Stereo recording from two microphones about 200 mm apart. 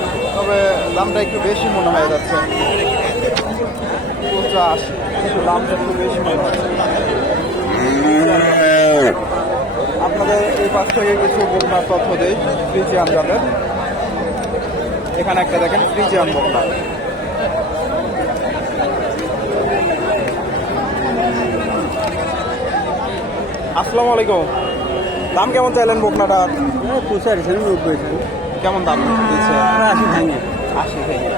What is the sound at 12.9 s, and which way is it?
Speech, 10° left (ahead or behind).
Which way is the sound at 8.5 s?
40° left (ahead or behind).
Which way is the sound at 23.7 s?
10° left (ahead or behind).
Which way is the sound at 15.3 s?
Centre (ahead or behind).